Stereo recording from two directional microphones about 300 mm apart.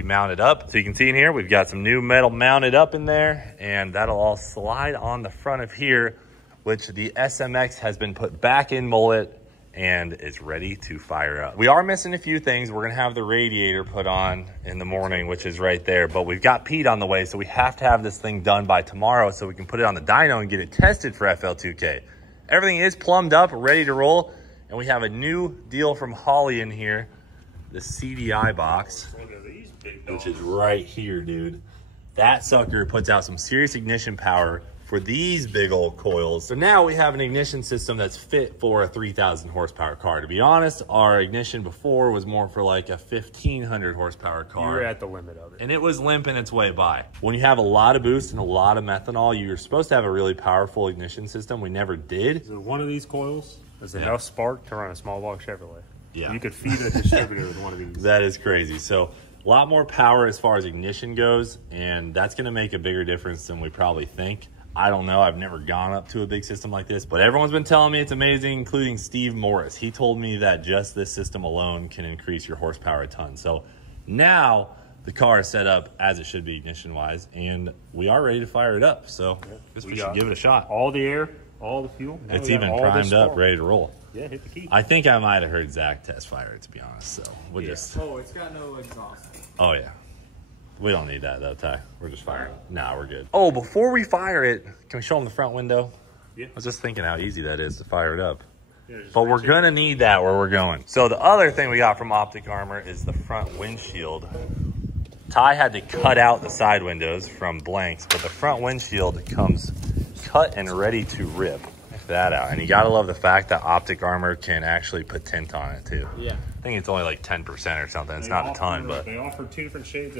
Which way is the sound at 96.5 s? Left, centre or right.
Centre.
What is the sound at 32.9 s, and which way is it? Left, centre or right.
Speech, centre.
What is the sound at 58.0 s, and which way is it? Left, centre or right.
Speech, right.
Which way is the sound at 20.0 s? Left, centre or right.
Centre.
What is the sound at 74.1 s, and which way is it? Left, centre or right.
Speech, right.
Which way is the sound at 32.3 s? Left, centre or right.
Right.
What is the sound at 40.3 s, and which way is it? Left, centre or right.
Speech, right.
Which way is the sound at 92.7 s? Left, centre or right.
Right.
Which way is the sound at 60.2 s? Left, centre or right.
Right.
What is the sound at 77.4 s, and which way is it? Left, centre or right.
Speech, right.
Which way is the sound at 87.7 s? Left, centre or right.
Right.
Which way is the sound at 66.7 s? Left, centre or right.
Right.